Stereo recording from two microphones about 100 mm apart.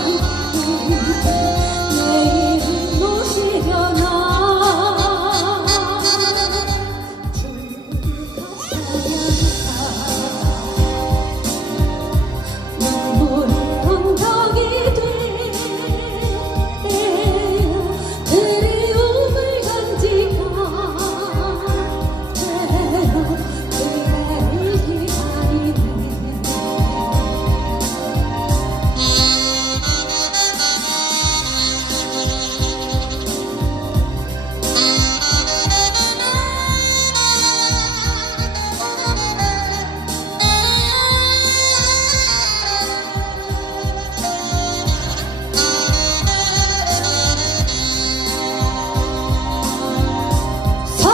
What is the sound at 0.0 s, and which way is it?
Music, 50° right (ahead or behind).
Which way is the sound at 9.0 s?
50° right (ahead or behind).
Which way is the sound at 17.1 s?
50° right (ahead or behind).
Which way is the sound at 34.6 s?
50° right (ahead or behind).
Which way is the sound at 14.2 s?
50° right (ahead or behind).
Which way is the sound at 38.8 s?
50° right (ahead or behind).